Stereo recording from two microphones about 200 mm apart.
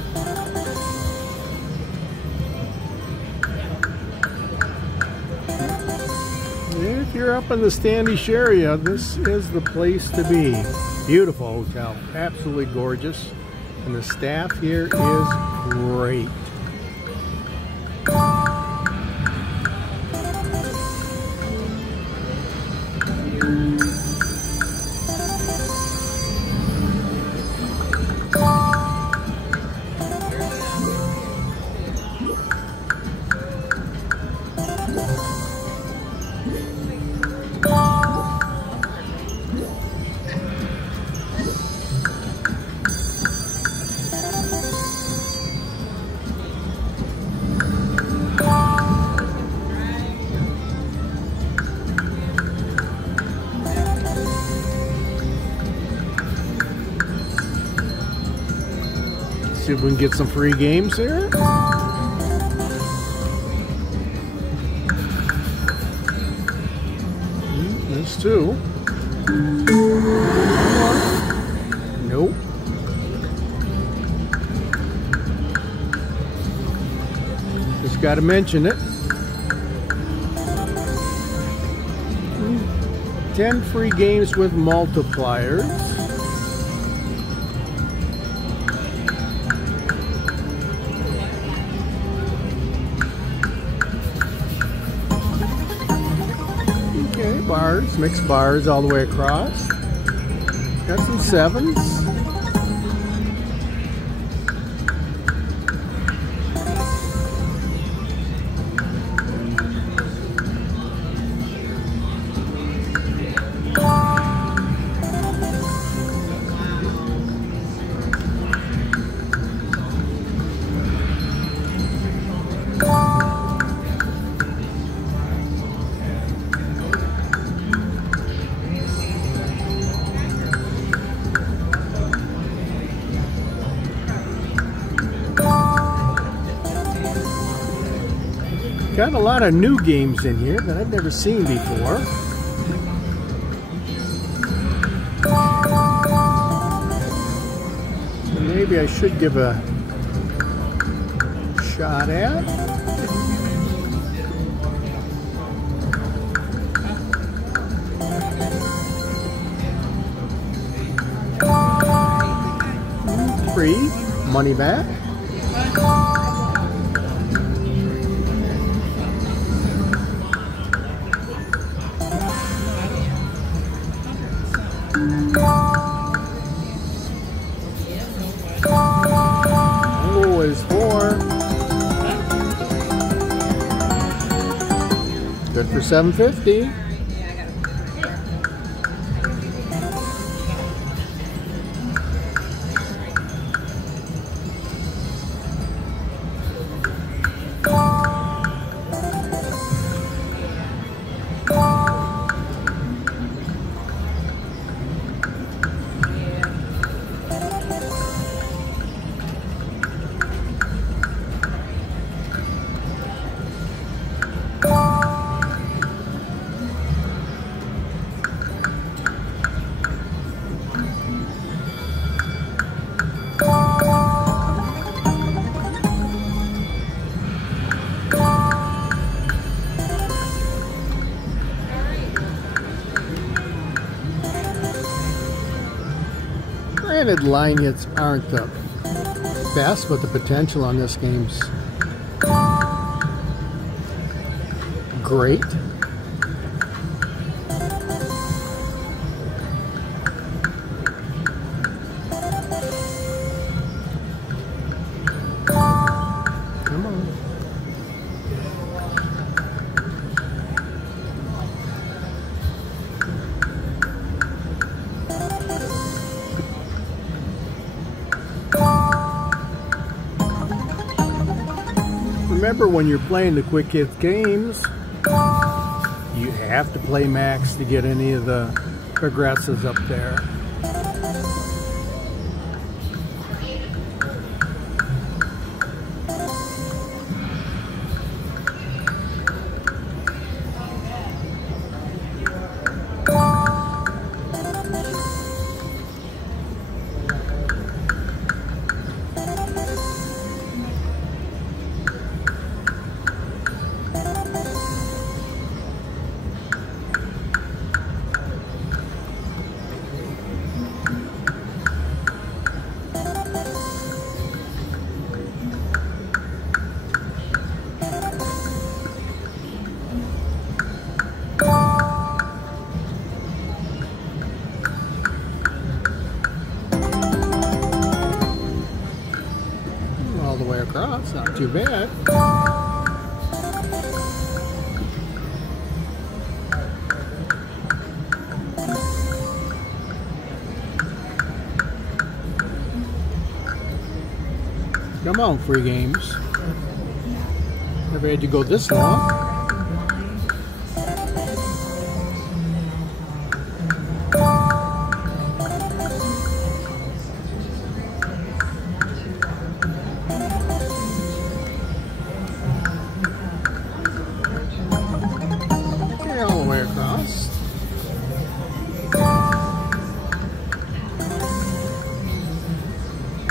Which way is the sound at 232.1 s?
90° right.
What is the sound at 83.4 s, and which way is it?
Speech, 5° left (ahead or behind).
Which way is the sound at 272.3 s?
15° left (ahead or behind).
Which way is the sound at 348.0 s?
30° left (ahead or behind).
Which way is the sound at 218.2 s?
90° right.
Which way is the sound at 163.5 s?
15° left (ahead or behind).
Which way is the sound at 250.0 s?
90° right.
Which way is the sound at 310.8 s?
90° right.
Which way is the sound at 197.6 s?
Centre (ahead or behind).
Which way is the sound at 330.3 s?
25° left (ahead or behind).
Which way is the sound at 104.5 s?
90° right.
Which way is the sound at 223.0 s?
Centre (ahead or behind).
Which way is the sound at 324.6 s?
90° right.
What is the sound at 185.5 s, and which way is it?
Speech, 25° left (ahead or behind).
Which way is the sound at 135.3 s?
Centre (ahead or behind).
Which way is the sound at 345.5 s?
30° left (ahead or behind).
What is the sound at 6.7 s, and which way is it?
Speech, 5° left (ahead or behind).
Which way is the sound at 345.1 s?
30° left (ahead or behind).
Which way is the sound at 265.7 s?
Centre (ahead or behind).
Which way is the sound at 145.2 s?
Centre (ahead or behind).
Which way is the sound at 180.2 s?
15° left (ahead or behind).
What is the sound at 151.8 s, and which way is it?
Speech, 10° left (ahead or behind).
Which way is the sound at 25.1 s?
Centre (ahead or behind).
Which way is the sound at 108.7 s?
90° right.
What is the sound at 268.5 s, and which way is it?
Music, centre (ahead or behind).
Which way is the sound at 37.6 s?
5° left (ahead or behind).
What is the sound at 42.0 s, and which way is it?
Music, 90° right.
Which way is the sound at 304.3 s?
Centre (ahead or behind).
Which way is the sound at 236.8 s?
20° left (ahead or behind).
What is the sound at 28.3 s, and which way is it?
Music, centre (ahead or behind).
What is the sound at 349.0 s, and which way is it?
Music, centre (ahead or behind).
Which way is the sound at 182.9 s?
Centre (ahead or behind).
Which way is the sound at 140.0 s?
5° left (ahead or behind).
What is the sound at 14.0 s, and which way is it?
Speech, 5° left (ahead or behind).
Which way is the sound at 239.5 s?
25° left (ahead or behind).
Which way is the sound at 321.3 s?
Centre (ahead or behind).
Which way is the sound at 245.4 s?
90° right.